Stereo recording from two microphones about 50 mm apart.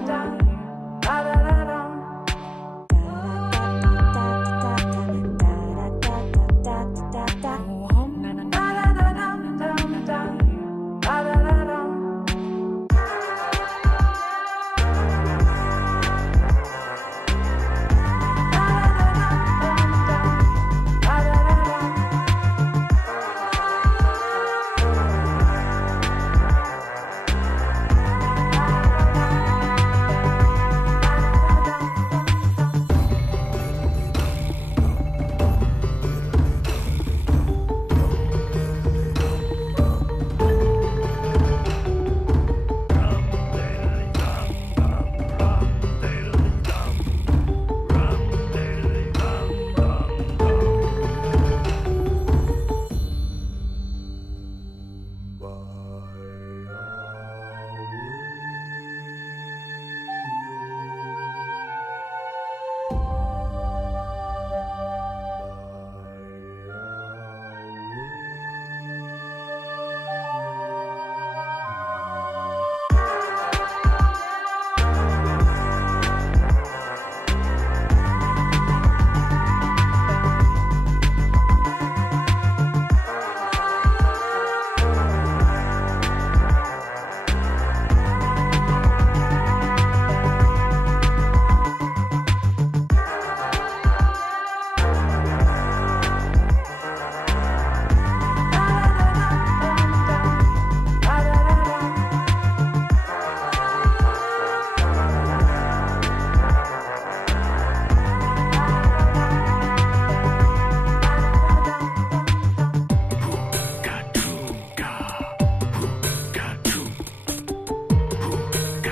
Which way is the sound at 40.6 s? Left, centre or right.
Left.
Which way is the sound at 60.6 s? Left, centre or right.
Right.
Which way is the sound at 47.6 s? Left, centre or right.
Left.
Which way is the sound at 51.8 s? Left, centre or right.
Left.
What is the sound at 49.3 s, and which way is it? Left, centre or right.
Music, left.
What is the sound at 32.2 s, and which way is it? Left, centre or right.
Music, centre.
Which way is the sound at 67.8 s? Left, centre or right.
Right.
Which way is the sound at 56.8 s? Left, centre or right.
Right.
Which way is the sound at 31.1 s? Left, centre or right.
Centre.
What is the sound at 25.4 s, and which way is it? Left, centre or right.
Music, left.